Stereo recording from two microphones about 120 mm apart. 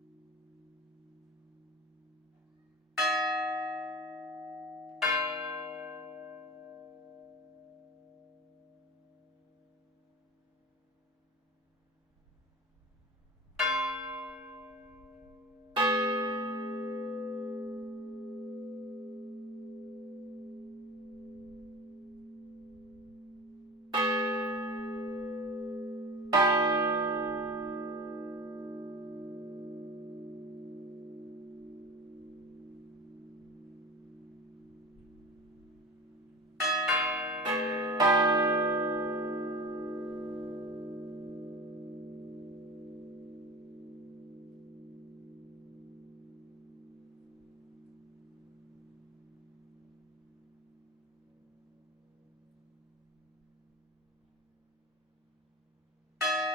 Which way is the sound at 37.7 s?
25° right (ahead or behind).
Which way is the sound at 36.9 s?
5° right (ahead or behind).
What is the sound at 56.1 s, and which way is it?
Church bell, 5° right (ahead or behind).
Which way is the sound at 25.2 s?
20° right (ahead or behind).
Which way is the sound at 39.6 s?
20° right (ahead or behind).